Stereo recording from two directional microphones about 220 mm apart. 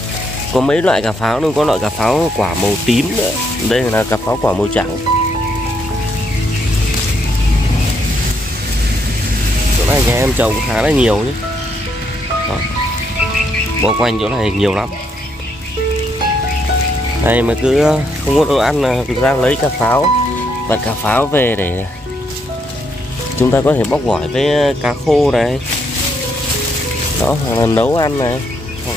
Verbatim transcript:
Có mấy loại cà pháo luôn, có loại cà pháo quả màu tím nữa. Đây là cà pháo quả màu trắng. Chỗ này nhà em trồng khá là nhiều nhé. Đó. Bao quanh chỗ này nhiều lắm. Đây mà cứ không có đồ ăn là ra lấy cà pháo và cà pháo về để chúng ta có thể bóc vỏ với cá khô này. Đó, hoặc là nấu ăn này.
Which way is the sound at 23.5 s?
10° left (ahead or behind).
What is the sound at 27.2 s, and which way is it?
Speech, 15° left (ahead or behind).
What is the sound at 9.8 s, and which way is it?
Speech, 10° right (ahead or behind).